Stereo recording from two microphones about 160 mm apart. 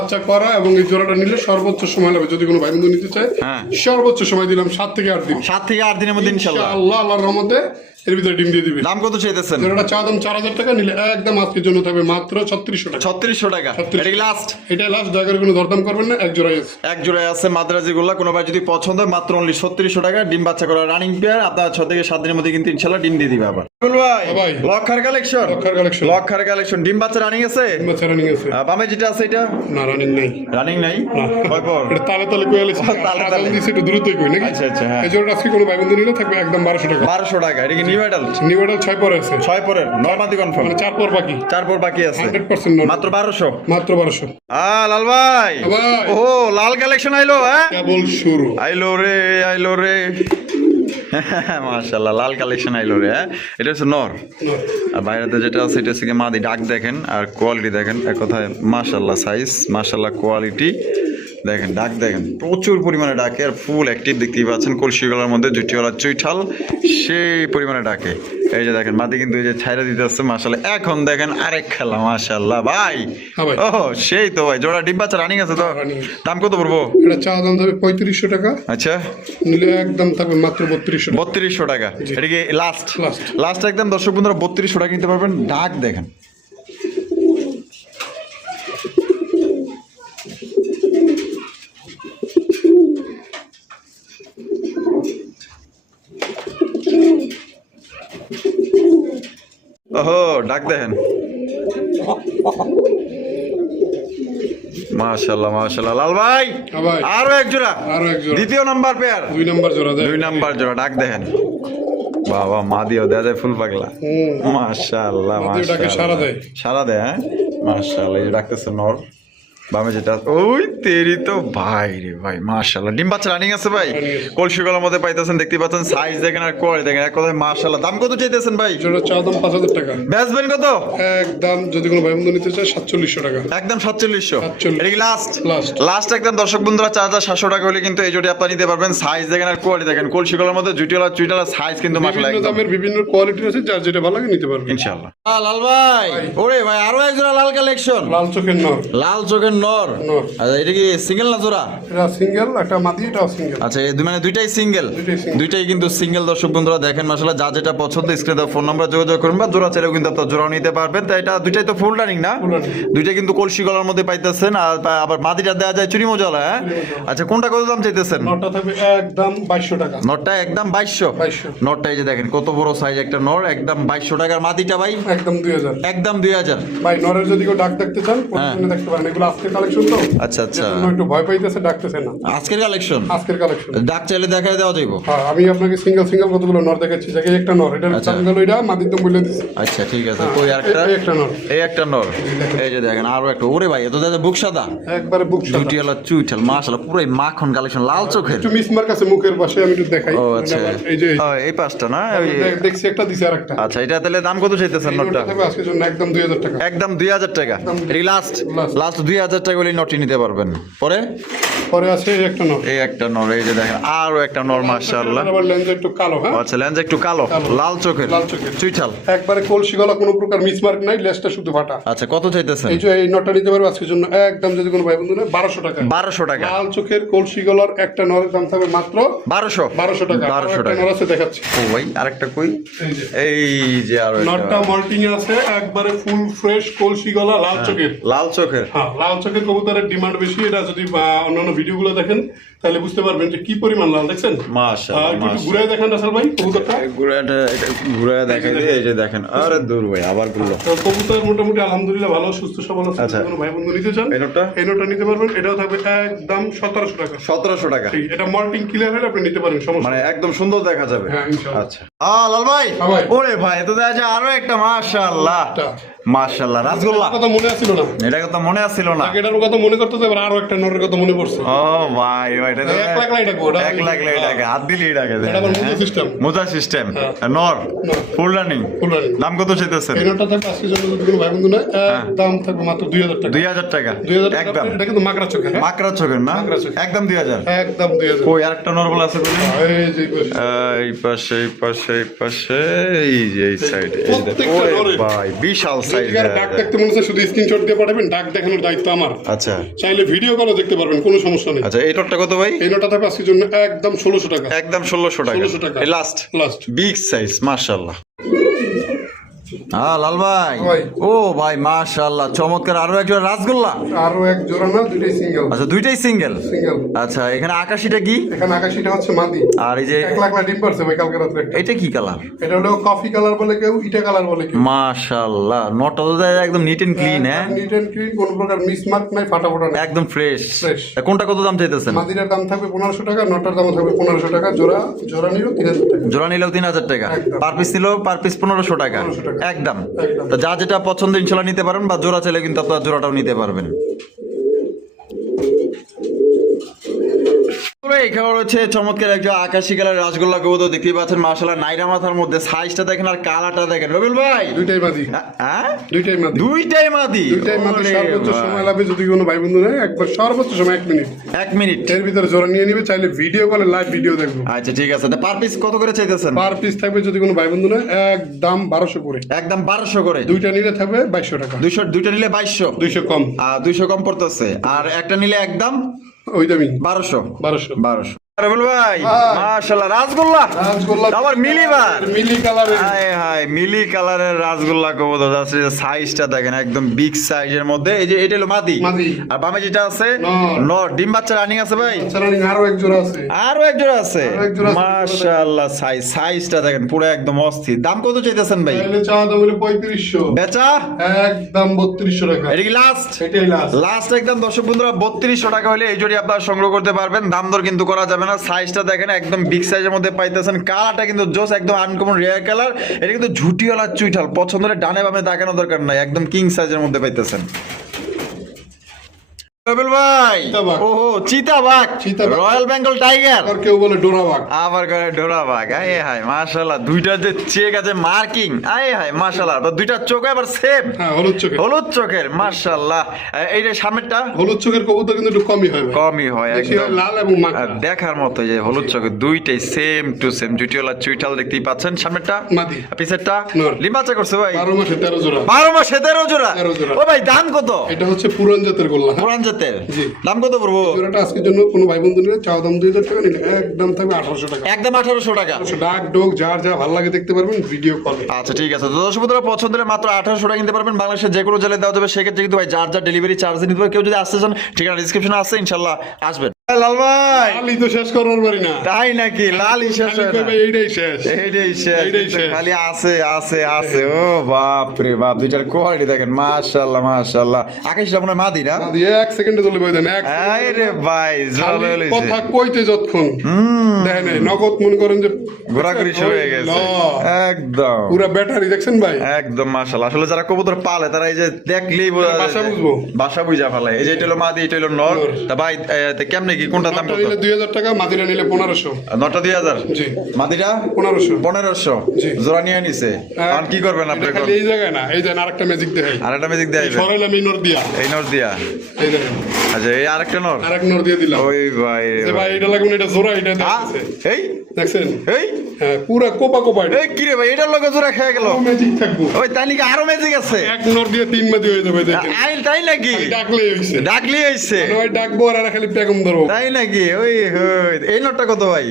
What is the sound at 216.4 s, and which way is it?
Speech, 5° right (ahead or behind).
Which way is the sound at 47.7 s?
90° left.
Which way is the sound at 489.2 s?
10° right (ahead or behind).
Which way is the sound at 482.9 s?
15° left (ahead or behind).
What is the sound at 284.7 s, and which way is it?
A man's voice, 15° left (ahead or behind).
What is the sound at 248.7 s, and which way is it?
A man's voice, 30° right (ahead or behind).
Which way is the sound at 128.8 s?
40° left (ahead or behind).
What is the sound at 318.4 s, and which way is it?
Speech, 20° left (ahead or behind).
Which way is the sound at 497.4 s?
45° left (ahead or behind).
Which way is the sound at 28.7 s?
30° right (ahead or behind).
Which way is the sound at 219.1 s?
45° left (ahead or behind).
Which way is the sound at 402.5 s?
55° right (ahead or behind).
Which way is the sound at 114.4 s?
30° right (ahead or behind).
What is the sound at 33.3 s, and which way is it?
A man's voice, 70° left (ahead or behind).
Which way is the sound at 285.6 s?
20° right (ahead or behind).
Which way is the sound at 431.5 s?
10° right (ahead or behind).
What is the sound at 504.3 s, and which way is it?
A man's voice, 40° left (ahead or behind).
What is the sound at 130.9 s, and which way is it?
A man's voice, 55° left (ahead or behind).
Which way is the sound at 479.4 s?
15° left (ahead or behind).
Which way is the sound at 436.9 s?
80° left.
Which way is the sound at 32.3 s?
50° left (ahead or behind).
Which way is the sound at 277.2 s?
Centre (ahead or behind).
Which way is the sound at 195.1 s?
5° left (ahead or behind).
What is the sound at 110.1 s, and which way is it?
A man's voice, 5° right (ahead or behind).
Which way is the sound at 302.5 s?
70° left (ahead or behind).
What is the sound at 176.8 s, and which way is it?
A man's voice, 15° left (ahead or behind).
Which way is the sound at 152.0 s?
10° left (ahead or behind).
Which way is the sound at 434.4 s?
90° left.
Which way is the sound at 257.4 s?
30° right (ahead or behind).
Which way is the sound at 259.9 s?
35° right (ahead or behind).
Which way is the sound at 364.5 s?
55° right (ahead or behind).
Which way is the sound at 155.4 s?
35° right (ahead or behind).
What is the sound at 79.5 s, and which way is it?
A man's voice, 60° left (ahead or behind).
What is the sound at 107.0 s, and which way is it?
Speech, 10° right (ahead or behind).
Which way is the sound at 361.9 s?
20° left (ahead or behind).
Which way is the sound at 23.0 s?
65° right (ahead or behind).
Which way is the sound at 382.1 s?
45° left (ahead or behind).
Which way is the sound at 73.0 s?
50° left (ahead or behind).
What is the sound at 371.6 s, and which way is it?
A man's voice, 60° right (ahead or behind).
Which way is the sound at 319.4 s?
15° right (ahead or behind).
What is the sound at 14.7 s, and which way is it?
A man's voice, 60° left (ahead or behind).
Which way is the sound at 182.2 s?
40° right (ahead or behind).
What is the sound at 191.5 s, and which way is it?
A man's voice, 10° right (ahead or behind).